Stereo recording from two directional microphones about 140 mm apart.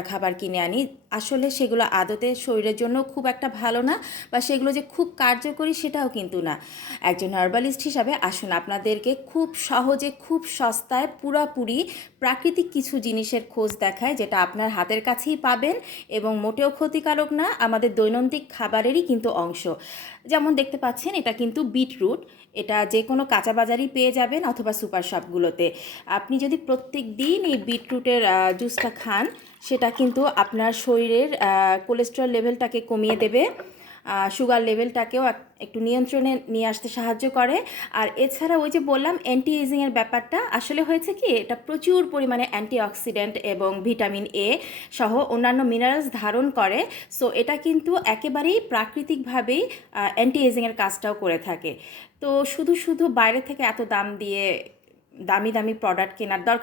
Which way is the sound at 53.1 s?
20° left (ahead or behind).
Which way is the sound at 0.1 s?
25° left (ahead or behind).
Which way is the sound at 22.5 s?
25° left (ahead or behind).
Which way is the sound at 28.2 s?
20° left (ahead or behind).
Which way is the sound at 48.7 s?
20° left (ahead or behind).